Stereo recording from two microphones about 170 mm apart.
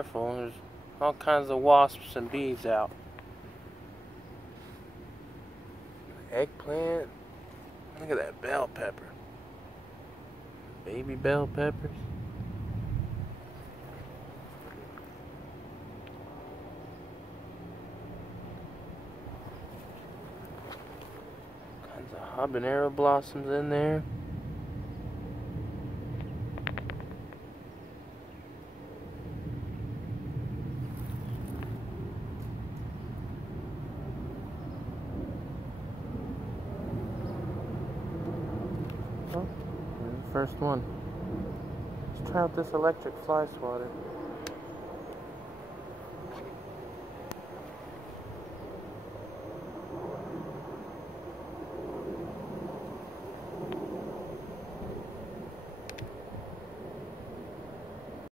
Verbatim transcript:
Careful, there's all kinds of wasps and bees out. Eggplant. Look at that bell pepper. Baby bell peppers. Kinds of habanero blossoms in there. Oh, there's the first one. Let's try out this electric fly swatter.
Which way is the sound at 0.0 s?
Centre (ahead or behind).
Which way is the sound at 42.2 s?
20° right (ahead or behind).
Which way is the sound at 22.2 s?
10° left (ahead or behind).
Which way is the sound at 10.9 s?
Centre (ahead or behind).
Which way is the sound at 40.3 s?
20° right (ahead or behind).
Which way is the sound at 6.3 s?
10° left (ahead or behind).